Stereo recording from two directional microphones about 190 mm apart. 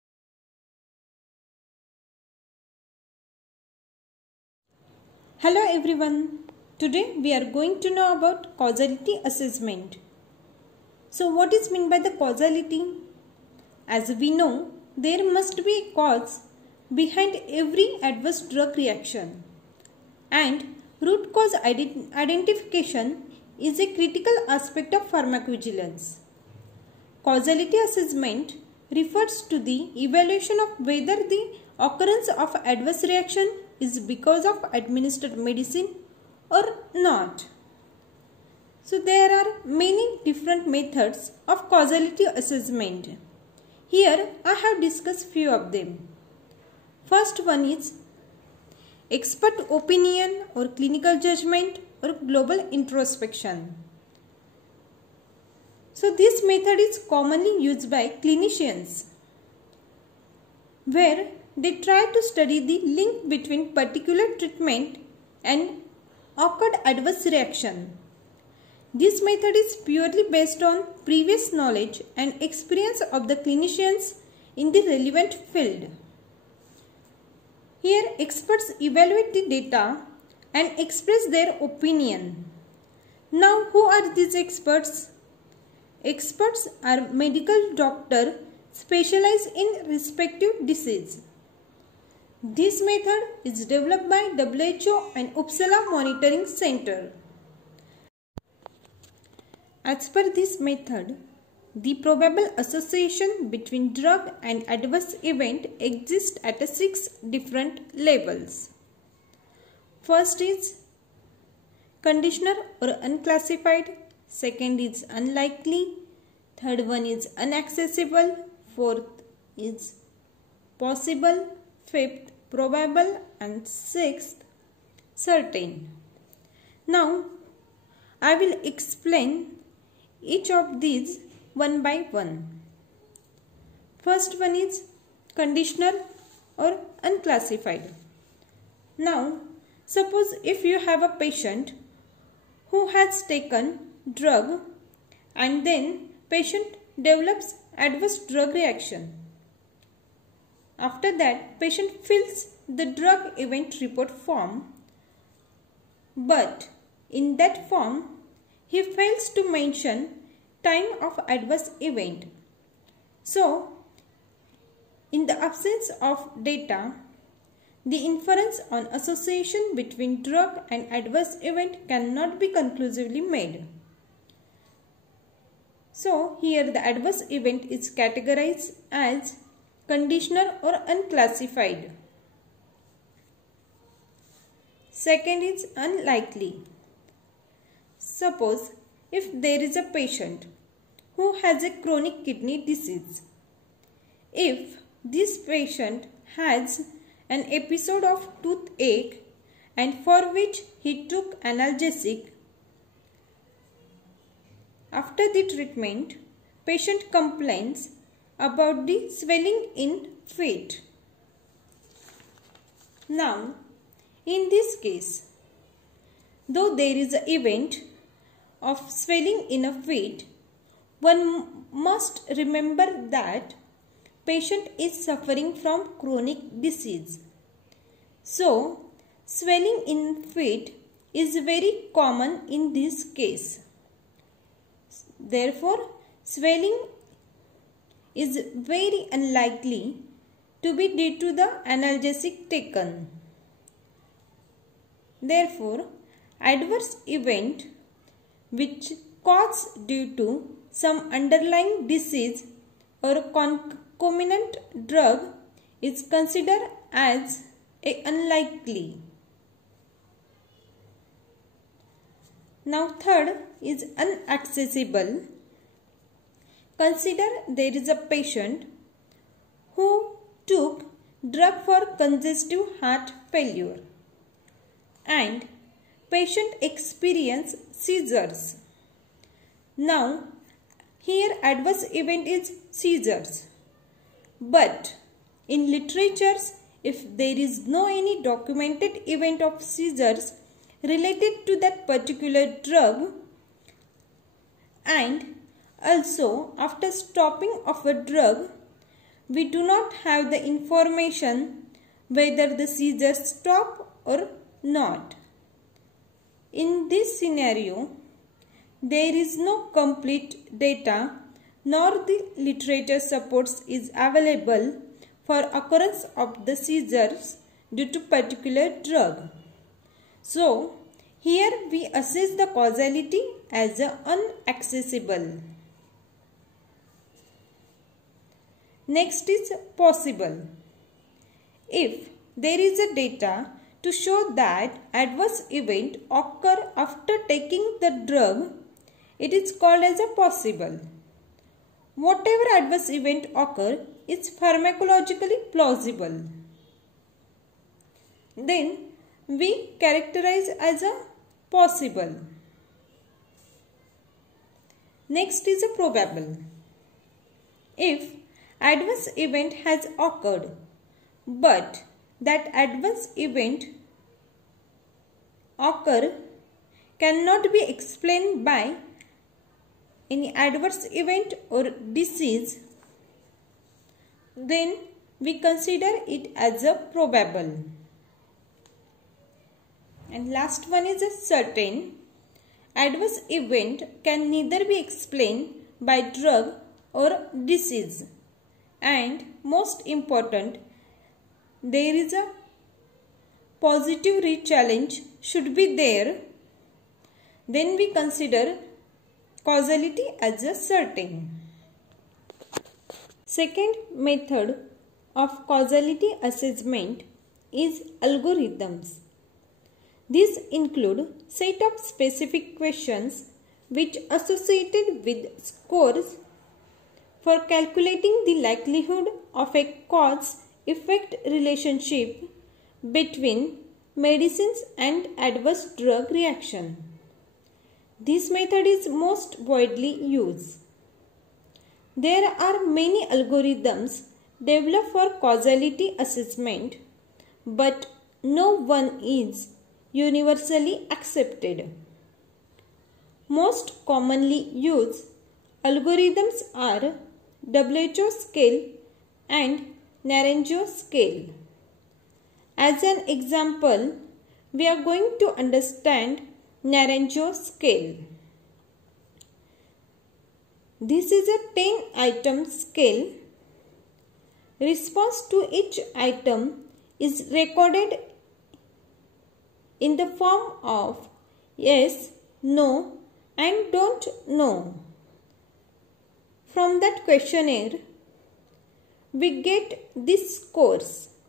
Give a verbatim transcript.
Hello everyone. Today we are going to know about causality assessment. So what is meant by the causality? As we know, there must be a cause behind every adverse drug reaction, and root cause ident- identification is a critical aspect of pharmacovigilance. Causality assessment refers to the evaluation of whether the occurrence of adverse reaction is because of administered medicine or not. So there are many different methods of causality assessment. Here I have discussed few of them. First one is expert opinion or clinical judgment or global introspection. So this method is commonly used by clinicians, where they try to study the link between particular treatment and occurred adverse reaction. This method is purely based on previous knowledge and experience of the clinicians in the relevant field. Here experts evaluate the data and express their opinion. Now who are these experts? Experts are medical doctors specialized in respective disease. This method is developed by W H O and Uppsala Monitoring Center. As per this method, the probable association between drug and adverse event exists at six different levels. First is conditional or unclassified. Second is unlikely. Third one is inaccessible. Fourth is possible. Fifth, probable, and sixth, certain. Now, I will explain each of these one by one. First one is conditional or unclassified. Now, suppose if you have a patient who has taken drug and then patient develops adverse drug reaction. After that, patient fills the drug event report form, but in that form, he fails to mention time of adverse event. So, in the absence of data, the inference on association between drug and adverse event cannot be conclusively made. So, here the adverse event is categorized as conditional or unclassified. Second is unlikely. Suppose if there is a patient who has a chronic kidney disease. If this patient has an episode of toothache and for which he took analgesic, after the treatment, patient complains about the swelling in feet. Now, in this case, though there is an event of swelling in a feet, one must remember that patient is suffering from chronic disease. So, swelling in feet is very common in this case. Therefore, swelling is very unlikely to be due to the analgesic taken. Therefore, adverse event which caused due to some underlying disease or concomitant drug is considered as a unlikely. Now third is inaccessible. Consider there is a patient who took drug for congestive heart failure and patient experienced seizures. Now here adverse event is seizures, but in literatures, if there is no any documented event of seizures related to that particular drug, and also after stopping of a drug, we do not have the information whether the seizures stop or not. In this scenario, there is no complete data nor the literature supports is available for occurrence of the seizures due to particular drug. So, here we assess the causality as a inaccessible. Next is possible. If there is a data to show that adverse event occur after taking the drug, it is called as a possible. Whatever adverse event occur is pharmacologically plausible. Then we characterize as a possible. Next is a probable. If adverse event has occurred, but that adverse event occur cannot be explained by any adverse event or disease, then we consider it as a probable. And last one is a certain. Adverse event can neither be explained by drug or disease. And most important, there is a positive re-challenge should be there. Then we consider causality as a certain. Second method of causality assessment is algorithms. These include set of specific questions which associated with scores for calculating the likelihood of a cause-effect relationship between medicines and adverse drug reaction. This method is most widely used. There are many algorithms developed for causality assessment, but no one is universally accepted. Most commonly used algorithms are W H O scale and Naranjo scale. As an example, we are going to understand Naranjo scale. This is a ten item scale. Response to each item is recorded in the form of yes, no and don't know. From that questionnaire, we get these scores.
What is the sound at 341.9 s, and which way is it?
A woman's voice, 35° left (ahead or behind).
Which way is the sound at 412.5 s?
40° left (ahead or behind).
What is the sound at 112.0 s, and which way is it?
Speech, 45° left (ahead or behind).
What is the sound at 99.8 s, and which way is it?
Speech, 45° left (ahead or behind).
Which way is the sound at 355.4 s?
40° left (ahead or behind).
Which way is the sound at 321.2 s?
40° left (ahead or behind).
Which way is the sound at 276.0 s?
40° left (ahead or behind).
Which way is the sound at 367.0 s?
40° left (ahead or behind).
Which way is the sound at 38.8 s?
40° left (ahead or behind).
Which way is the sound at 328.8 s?
35° left (ahead or behind).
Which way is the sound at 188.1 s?
45° left (ahead or behind).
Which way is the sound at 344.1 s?
35° left (ahead or behind).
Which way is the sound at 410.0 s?
40° left (ahead or behind).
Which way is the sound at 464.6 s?
35° left (ahead or behind).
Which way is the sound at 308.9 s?
40° left (ahead or behind).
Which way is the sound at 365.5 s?
40° left (ahead or behind).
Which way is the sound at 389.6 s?
35° left (ahead or behind).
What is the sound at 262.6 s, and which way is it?
A woman's voice, 35° left (ahead or behind).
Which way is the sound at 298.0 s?
40° left (ahead or behind).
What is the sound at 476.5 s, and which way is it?
A woman's voice, 40° left (ahead or behind).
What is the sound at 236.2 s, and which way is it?
A woman's voice, 40° left (ahead or behind).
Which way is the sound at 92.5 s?
45° left (ahead or behind).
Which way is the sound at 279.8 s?
40° left (ahead or behind).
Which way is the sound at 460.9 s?
40° left (ahead or behind).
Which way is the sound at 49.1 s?
45° left (ahead or behind).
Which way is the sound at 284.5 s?
40° left (ahead or behind).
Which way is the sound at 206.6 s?
45° left (ahead or behind).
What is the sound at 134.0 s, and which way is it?
A woman's voice, 45° left (ahead or behind).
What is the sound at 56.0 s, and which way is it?
A woman's voice, 45° left (ahead or behind).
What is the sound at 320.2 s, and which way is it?
A woman's voice, 35° left (ahead or behind).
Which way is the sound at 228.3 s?
35° left (ahead or behind).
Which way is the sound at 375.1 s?
35° left (ahead or behind).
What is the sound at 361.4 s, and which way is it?
A woman's voice, 40° left (ahead or behind).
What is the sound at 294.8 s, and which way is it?
A woman's voice, 40° left (ahead or behind).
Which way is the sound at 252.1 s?
40° left (ahead or behind).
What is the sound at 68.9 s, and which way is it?
A woman's voice, 45° left (ahead or behind).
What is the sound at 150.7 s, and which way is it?
A woman's voice, 45° left (ahead or behind).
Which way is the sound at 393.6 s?
35° left (ahead or behind).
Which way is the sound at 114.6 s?
45° left (ahead or behind).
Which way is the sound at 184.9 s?
40° left (ahead or behind).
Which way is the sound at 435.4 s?
40° left (ahead or behind).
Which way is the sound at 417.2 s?
40° left (ahead or behind).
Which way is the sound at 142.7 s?
45° left (ahead or behind).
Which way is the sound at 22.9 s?
40° left (ahead or behind).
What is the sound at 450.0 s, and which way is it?
A woman's voice, 40° left (ahead or behind).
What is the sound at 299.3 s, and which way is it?
A woman's voice, 35° left (ahead or behind).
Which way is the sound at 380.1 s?
40° left (ahead or behind).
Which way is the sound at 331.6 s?
40° left (ahead or behind).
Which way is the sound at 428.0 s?
40° left (ahead or behind).